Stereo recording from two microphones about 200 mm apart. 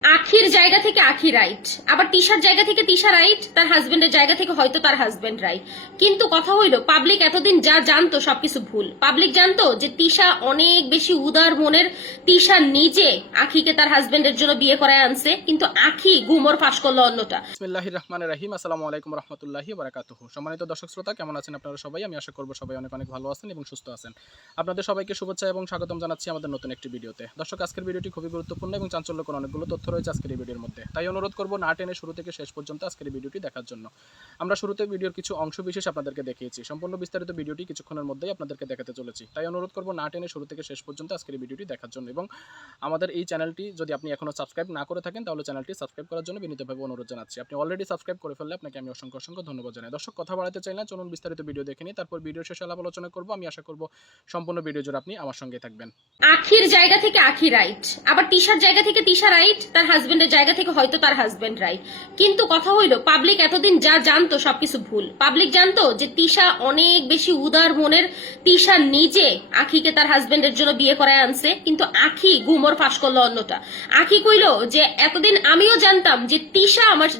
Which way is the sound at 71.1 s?
15° right (ahead or behind).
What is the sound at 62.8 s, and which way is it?
A woman's voice, 15° right (ahead or behind).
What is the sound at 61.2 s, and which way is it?
A woman's voice, 10° right (ahead or behind).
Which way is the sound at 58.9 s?
15° right (ahead or behind).